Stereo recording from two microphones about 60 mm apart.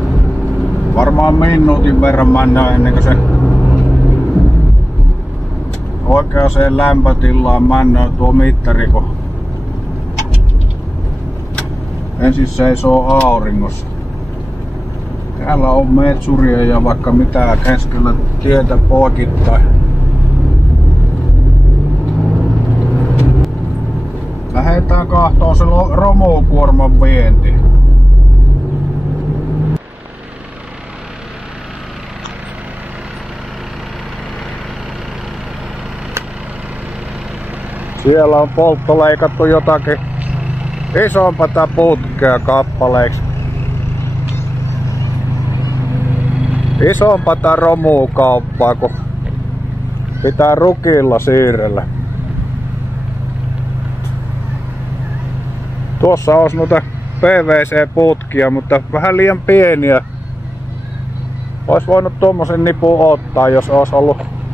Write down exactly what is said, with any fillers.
Varmaan minuutin verran mennään ennen kuin se oikeaan lämpötilaan mennään tuo mittari, kun ensin seisoo auringossa. Täällä on metsuria ja vaikka mitä keskellä tietä poikittain. Lähdetään kahtoo se romukuorman vienti. Siellä on polttoleikattu jotakin isompaa putkea kappaleiksi. Isompaa romukauppaa, kun pitää rukilla siirrellä. Tuossa olisi noita P V C-putkia, mutta vähän liian pieniä. Olisi voinut tuommoisen nipun ottaa, jos olisi ollut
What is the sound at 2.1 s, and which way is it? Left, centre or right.
Speech, left.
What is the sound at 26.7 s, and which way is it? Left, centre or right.
Speech, left.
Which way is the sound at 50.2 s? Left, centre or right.
Left.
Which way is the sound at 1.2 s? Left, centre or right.
Left.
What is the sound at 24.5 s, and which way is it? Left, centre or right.
Vehicle, left.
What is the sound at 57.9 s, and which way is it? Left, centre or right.
Speech, left.